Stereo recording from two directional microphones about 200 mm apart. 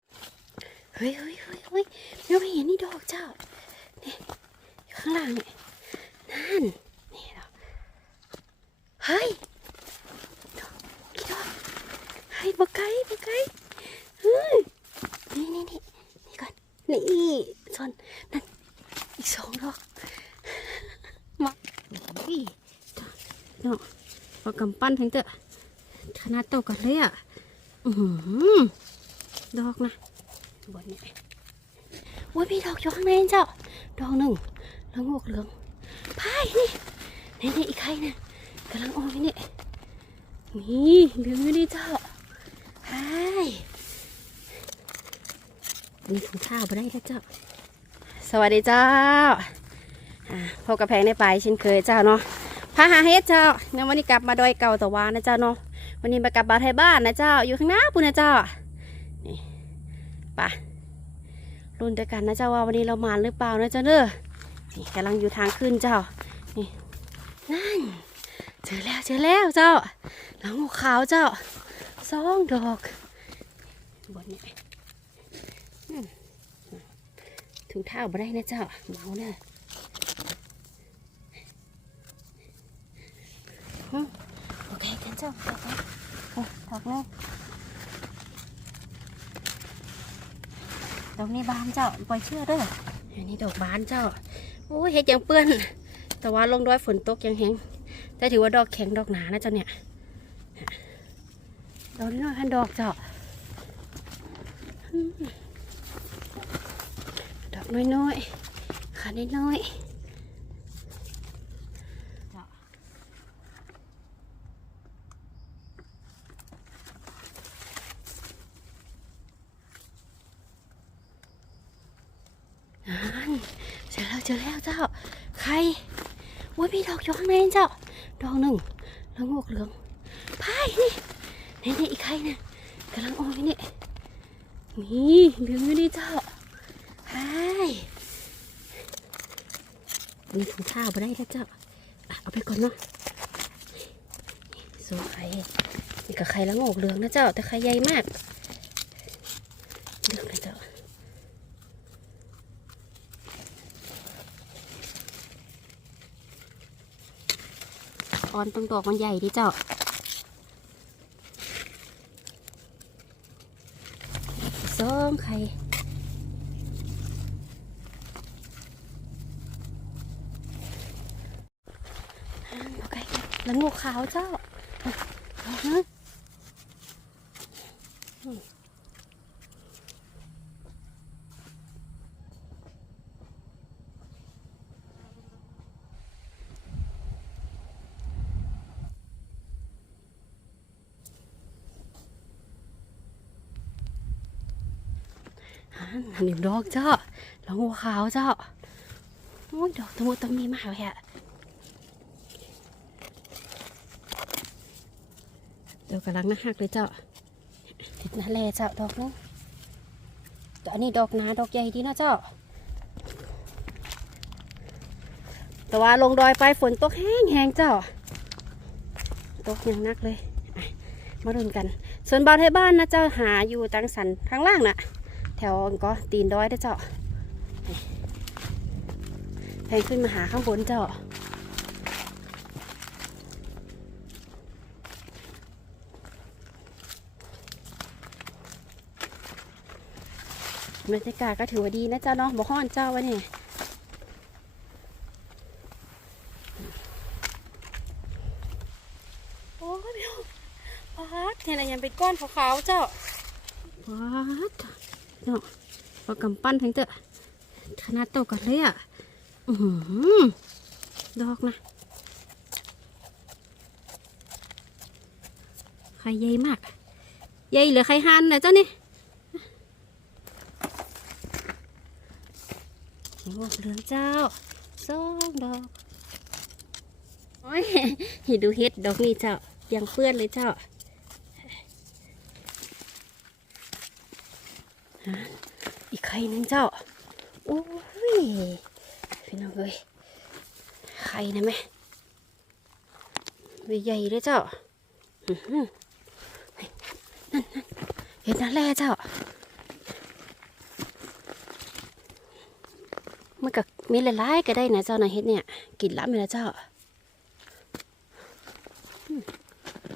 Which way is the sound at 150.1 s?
50° left (ahead or behind).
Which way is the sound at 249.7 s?
10° left (ahead or behind).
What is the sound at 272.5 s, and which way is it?
Biting, 45° left (ahead or behind).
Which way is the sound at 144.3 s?
50° left (ahead or behind).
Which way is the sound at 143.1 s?
5° left (ahead or behind).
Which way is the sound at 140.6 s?
30° left (ahead or behind).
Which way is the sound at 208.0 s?
20° right (ahead or behind).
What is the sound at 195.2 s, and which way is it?
Speech, 5° left (ahead or behind).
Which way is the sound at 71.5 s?
5° left (ahead or behind).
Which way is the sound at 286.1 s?
5° left (ahead or behind).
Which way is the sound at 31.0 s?
5° left (ahead or behind).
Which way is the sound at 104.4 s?
Centre (ahead or behind).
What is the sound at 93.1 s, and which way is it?
Speech, 50° left (ahead or behind).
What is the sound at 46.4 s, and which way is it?
Speech, 25° left (ahead or behind).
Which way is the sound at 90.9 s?
10° left (ahead or behind).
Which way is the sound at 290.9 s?
Centre (ahead or behind).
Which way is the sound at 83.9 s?
10° right (ahead or behind).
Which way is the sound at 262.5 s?
20° left (ahead or behind).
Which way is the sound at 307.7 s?
Centre (ahead or behind).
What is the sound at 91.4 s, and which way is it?
Speech, 5° left (ahead or behind).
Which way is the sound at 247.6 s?
10° right (ahead or behind).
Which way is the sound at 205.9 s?
30° left (ahead or behind).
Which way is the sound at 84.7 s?
25° right (ahead or behind).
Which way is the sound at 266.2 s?
30° left (ahead or behind).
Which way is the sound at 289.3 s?
30° left (ahead or behind).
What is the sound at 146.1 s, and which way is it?
Speech, 45° left (ahead or behind).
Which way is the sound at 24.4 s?
10° left (ahead or behind).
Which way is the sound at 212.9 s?
Centre (ahead or behind).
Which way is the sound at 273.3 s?
20° left (ahead or behind).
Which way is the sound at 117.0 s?
15° left (ahead or behind).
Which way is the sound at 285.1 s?
5° left (ahead or behind).